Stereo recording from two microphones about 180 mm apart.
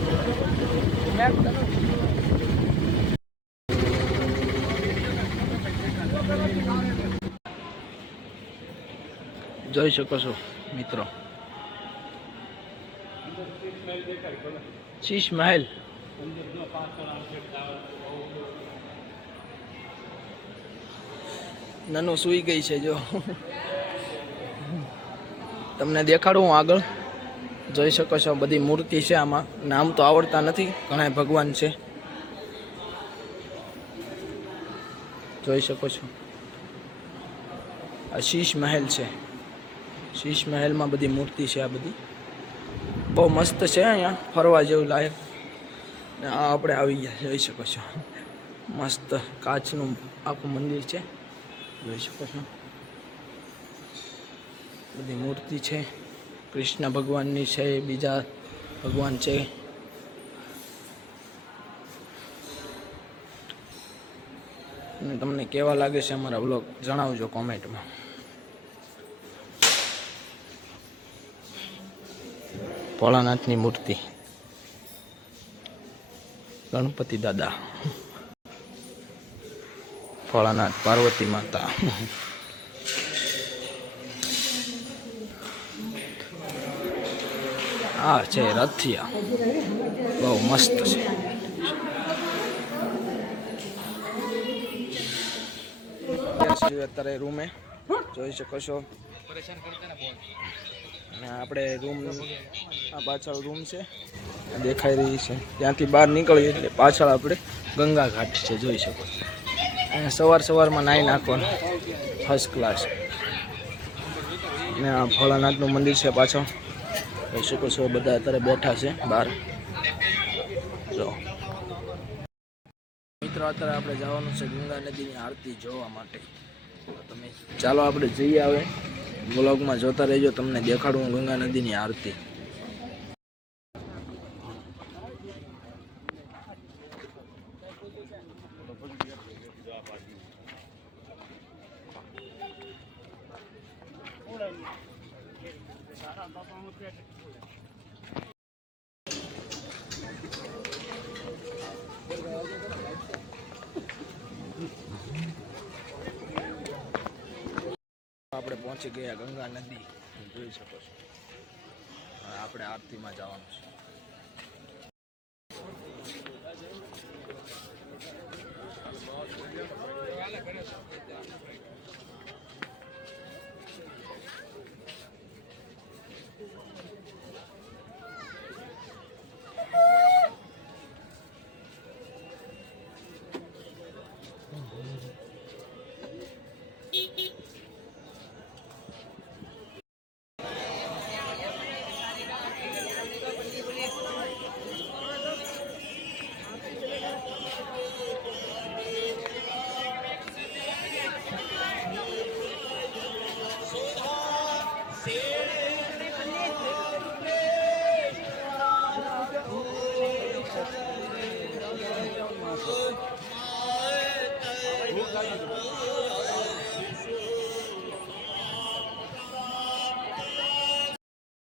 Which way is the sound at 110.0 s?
5° left (ahead or behind).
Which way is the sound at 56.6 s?
Centre (ahead or behind).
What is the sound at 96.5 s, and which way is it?
Speech, 5° left (ahead or behind).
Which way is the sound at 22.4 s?
Centre (ahead or behind).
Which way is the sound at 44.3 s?
5° right (ahead or behind).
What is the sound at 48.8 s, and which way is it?
Speech, 5° right (ahead or behind).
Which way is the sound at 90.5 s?
15° right (ahead or behind).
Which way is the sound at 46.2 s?
Centre (ahead or behind).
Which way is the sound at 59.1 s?
30° right (ahead or behind).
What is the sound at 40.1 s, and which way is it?
A man's voice, 5° right (ahead or behind).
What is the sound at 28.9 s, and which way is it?
Speech, 10° right (ahead or behind).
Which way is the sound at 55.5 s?
20° right (ahead or behind).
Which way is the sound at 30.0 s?
5° left (ahead or behind).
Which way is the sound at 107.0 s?
10° left (ahead or behind).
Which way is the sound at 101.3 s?
5° left (ahead or behind).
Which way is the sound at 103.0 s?
25° left (ahead or behind).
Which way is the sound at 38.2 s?
5° left (ahead or behind).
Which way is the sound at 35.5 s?
15° right (ahead or behind).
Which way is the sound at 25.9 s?
25° right (ahead or behind).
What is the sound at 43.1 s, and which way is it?
A man's voice, 5° right (ahead or behind).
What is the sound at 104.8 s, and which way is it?
Speech, 10° left (ahead or behind).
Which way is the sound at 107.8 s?
5° right (ahead or behind).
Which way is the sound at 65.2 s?
10° right (ahead or behind).